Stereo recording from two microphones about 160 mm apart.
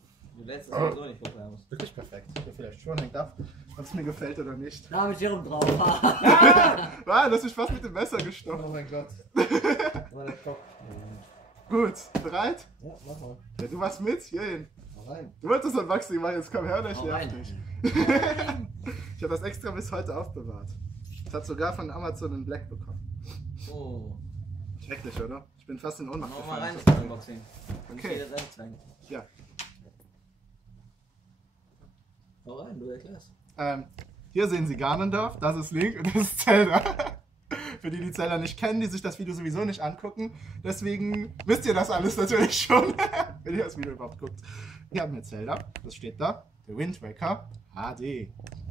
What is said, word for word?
Du lässt es sowieso nicht hochwärmen. Wirklich perfekt. Der vielleicht schon hängt ab, ob es mir gefällt oder nicht. Da mit Jerome drauf. Ah! Ah, du hast mich fast mit dem Messer gestochen. Oh mein Gott. Gut, bereit? Ja, mach mal. Ja, du machst mit? Hierhin. Rein. Du wolltest das Unboxing machen, jetzt komm her, ich nerv dich. Ich habe das extra bis heute aufbewahrt. Das hat sogar von Amazon in Black bekommen. Oh. Schrecklich, oder? Ich bin fast in Ohnmacht gefallen. Mach mal rein, das Unboxing. Okay. Ja. Hau rein, du erklärst. Ähm, hier sehen Sie Ganondorf, das ist Link und das ist Zelda. Für die, die Zelda nicht kennen, die sich das Video sowieso nicht angucken. Deswegen wisst ihr das alles natürlich schon, wenn ihr das Video überhaupt guckt. Hier haben wir Zelda, das steht da. The Wind Waker H D.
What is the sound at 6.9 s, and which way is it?
Speech, centre (ahead or behind).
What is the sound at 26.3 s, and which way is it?
Speech, 20° left (ahead or behind).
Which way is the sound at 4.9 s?
55° left (ahead or behind).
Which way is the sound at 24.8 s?
Centre (ahead or behind).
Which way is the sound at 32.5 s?
30° left (ahead or behind).